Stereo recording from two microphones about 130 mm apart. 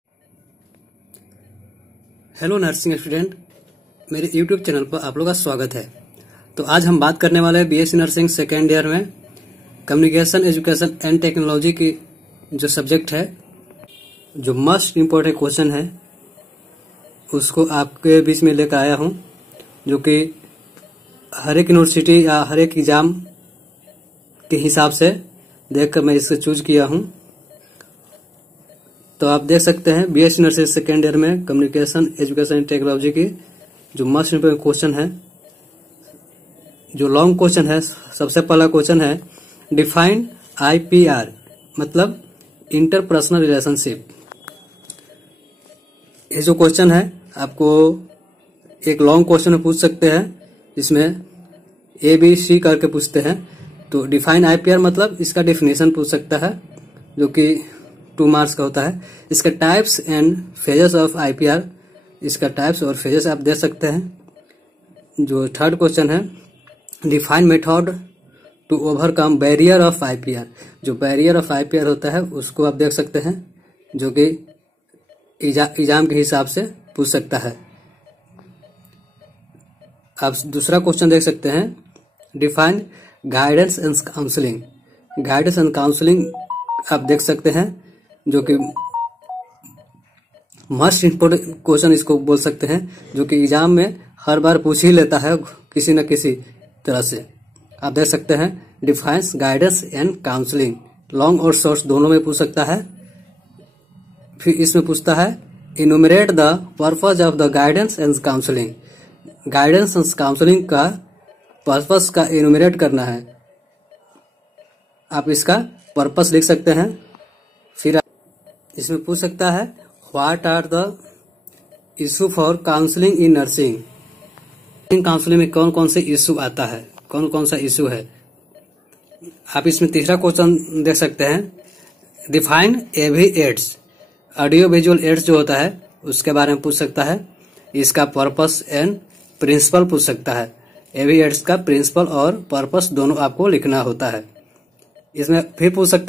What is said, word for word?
Hello nursing student, मेरे YouTube channel पर आप लोगों का स्वागत है। तो आज हम बात करने वाले हैं बीएससी नर्सिंग सेकेंड ईयर में कम्युनिकेशन एजुकेशन एंड टेक्नोलॉजी की जो सब्जेक्ट है, जो मोस्ट इम्पोर्टेंट क्वेश्चन है उसको आपके बीच में लेकर आया हूं, जो कि हर एक यूनिवर्सिटी या हर एक एग्जाम के हिसाब से देखकर मैं इससे चूज किया हूं। तो आप देख सकते हैं बीएससी नर्सिंग सेकेंड ईयर में कम्युनिकेशन एजुकेशन एंड टेक्नोलॉजी की जो मोस्ट इम्पोर्टेंट क्वेश्चन है, जो लॉन्ग क्वेश्चन है। सबसे पहला क्वेश्चन है डिफाइन आईपीआर, मतलब इंटरपर्सनल रिलेशनशिप। ये जो क्वेश्चन है आपको एक लॉन्ग क्वेश्चन में पूछ सकते हैं, जिसमें ए बी सी करके पूछते हैं। तो डिफाइन आईपीआर मतलब इसका डेफिनेशन पूछ सकता है, जो कि टू मार्क्स का होता है। इसका types and phases of IPR, इसका टाइप्स और फेजेस आप दे सकते हैं। जो थर्ड क्वेश्चन है define method to overcome barrier of IPR, जो बैरियर ऑफ आईपीआर होता है उसको आप देख सकते हैं, जो कि एग्जाम के हिसाब से पूछ सकता है। आप दूसरा क्वेश्चन देख सकते हैं define guidance and counselling. Guidance and counselling आप देख सकते हैं, जो कि मोस्ट इम्पोर्टेंट क्वेश्चन इसको बोल सकते हैं, जो कि एग्जाम में हर बार पूछ ही लेता है किसी न किसी तरह से। आप देख सकते हैं defines guidance and counselling, long और शॉर्ट दोनों में पूछ सकता है। फिर इसमें पूछता है इनुमरेट the purpose of the guidance and counselling. Guidance and counselling का पर्पस का इनुमरेट करना है, आप इसका पर्पस लिख सकते हैं। फिर इसमें पूछ सकता है what are the issue for counselling in nursing. In counselling में कौन कौन से इशू आता है, कौन कौन सा इशू है। आप इसमें तीसरा क्वेश्चन देख सकते हैं डिफाइन एवी एड्स। ऑडियो विजुअल एड्स जो होता है उसके बारे में पूछ सकता है, इसका पर्पस एंड प्रिंसिपल पूछ सकता है। एवी एड्स का प्रिंसिपल और पर्पस दोनों आपको लिखना होता है। इसमें फिर पूछ सकता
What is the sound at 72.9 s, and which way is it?
Speech, 30° right (ahead or behind).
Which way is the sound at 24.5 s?
20° right (ahead or behind).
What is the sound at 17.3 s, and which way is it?
A man's voice, 20° right (ahead or behind).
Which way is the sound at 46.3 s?
20° right (ahead or behind).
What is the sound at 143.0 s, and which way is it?
A man's voice, 20° right (ahead or behind).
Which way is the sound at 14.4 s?
20° right (ahead or behind).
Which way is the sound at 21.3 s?
20° right (ahead or behind).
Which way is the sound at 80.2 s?
25° right (ahead or behind).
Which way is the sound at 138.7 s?
5° right (ahead or behind).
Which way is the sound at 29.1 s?
20° right (ahead or behind).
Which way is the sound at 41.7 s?
15° right (ahead or behind).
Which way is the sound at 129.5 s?
10° right (ahead or behind).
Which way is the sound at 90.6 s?
25° right (ahead or behind).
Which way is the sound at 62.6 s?
20° right (ahead or behind).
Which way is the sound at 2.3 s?
20° right (ahead or behind).